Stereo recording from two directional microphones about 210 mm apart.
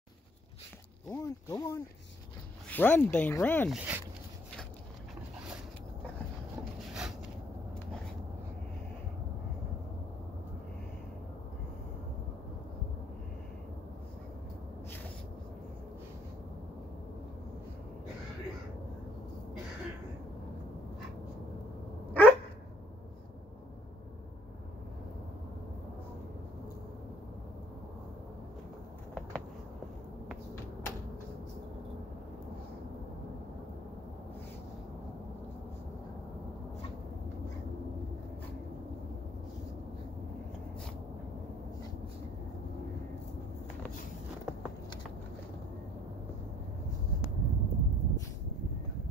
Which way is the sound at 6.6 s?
Centre (ahead or behind).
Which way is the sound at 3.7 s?
10° right (ahead or behind).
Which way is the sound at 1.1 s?
15° left (ahead or behind).